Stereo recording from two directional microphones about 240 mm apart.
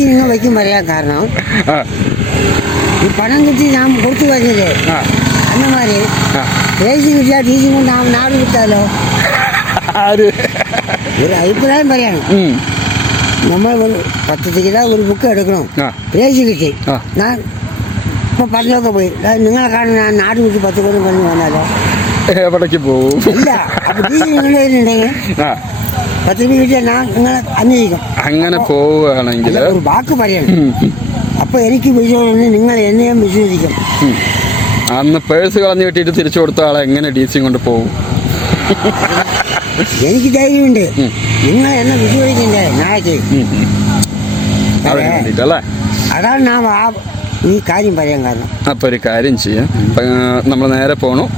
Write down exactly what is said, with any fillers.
നിങ്ങൾ വയ്ക്കും പറയാൻ കാരണം ഈ പണം കിട്ടി ഞാൻ കൊടുത്തു വരുന്നത് അന്നമാര് ഏസി കിട്ടിയാ ടീച്ചി കൊണ്ട് നാം നാട് വിട്ടാലോ ഒരു അഭിപ്രായം പറയാണ്. നമ്മൾ പത്ത് ടിക്കറ്റാ ഒരു ബുക്ക് എടുക്കണം, ഏസി കിട്ടി ഞാൻ ഇപ്പൊ പറഞ്ഞൊക്കെ പോയി നിങ്ങളെ കാണാൻ ഞാൻ നാട് വിട്ട് പത്ത് കൊല്ലം കഴിഞ്ഞ് വന്നാലോ എവിടേക്ക് പോകും? ഇല്ല, അപ്പൊ ടീച്ചി നിങ്ങളുടെ കയ്യിലുണ്ടെങ്കിൽ പത്ത് രൂപ കിട്ടിയാൽ ഞാൻ നിങ്ങളെ അന്വേഷിക്കും. അങ്ങനെ പോവുകയാണെങ്കിൽ ഒരു വാക്ക് പറയണം. അപ്പൊ എനിക്ക് വിശ്വാസം നിങ്ങൾ എന്നെയും വിശ്വസിക്കും. അന്ന് പേഴ്സ് കളഞ്ഞു കിട്ടിയിട്ട് തിരിച്ചു കൊടുത്ത ആളെ എങ്ങനെ ഡി സി കൊണ്ട് പോകും? എനിക്ക് ധൈര്യമുണ്ട്. നിങ്ങൾ എന്നെ വിശ്വസിക്കണ്ടേ നാളേക്ക്? അതാണ് ഞാൻ ആ ഈ കാര്യം പറയാൻ കാരണം. അപ്പൊ ഒരു കാര്യം ചെയ്യാം, നമ്മൾ നേരെ പോണു.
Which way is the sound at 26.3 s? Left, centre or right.
Left.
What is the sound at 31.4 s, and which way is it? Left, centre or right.
Speech, left.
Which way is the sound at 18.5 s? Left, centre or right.
Left.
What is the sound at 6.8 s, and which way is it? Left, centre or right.
Speech, left.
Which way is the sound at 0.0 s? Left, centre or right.
Left.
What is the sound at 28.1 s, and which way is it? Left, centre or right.
Speech, centre.